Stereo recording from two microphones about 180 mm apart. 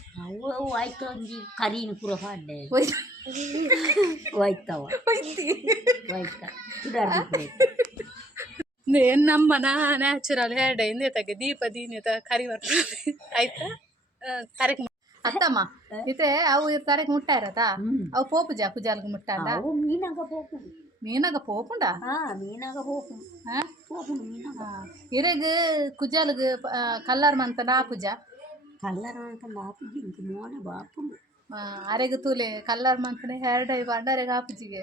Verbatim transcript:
White karin pura pada. White tawa. White tawa. Sudah dipret. నేను నమ్మనా natural hair అయింది తగ్గ దీపది నేత కరి ಬರ್ತದೆ ಆಯ್ತಾ ತಾರೀಕು ಅತ್ತಮ್ಮ ಇತೆ ಅವು ತಾರೀಕು ಮುಟ್ಟ ಇರತ್ತಾ ಅವು ಪೋಪು ಜಾ ಕುಜಾಲ್ಗೆ ಮುಟ್ಟಾಂಡ ಅವು ಮೀನಾಗ ಪೋಪು ಮೀನಾಗ ಪೋಪುಂಡ ಹಾ ಮೀನಾಗ ಪೋಪು ಹಾ ಪೋಪು ಮೀನಾಗ ಇರೆಗ ಕುಜಾಲ್ಗೆ ಕಲ್ಲರ್ ಮಂತ ನಾ ಪೂಜ ಕಲ್ಲರ್ ಮಂತ ನಾ ಪೂಜ ಇಂಕ ಮೋನೆ ಬಾಪು ಅರೆಗ ತೂಲೆ ಕಲ್ಲರ್ ಮಂತನೆ ಹೇರ್ ಡೈ ಬಾಂಡ ಅರೆಗ ಆ ಪೂಜಿಗೆ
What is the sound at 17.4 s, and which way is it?
Speech, 20° right (ahead or behind).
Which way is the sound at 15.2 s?
20° right (ahead or behind).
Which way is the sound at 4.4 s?
Centre (ahead or behind).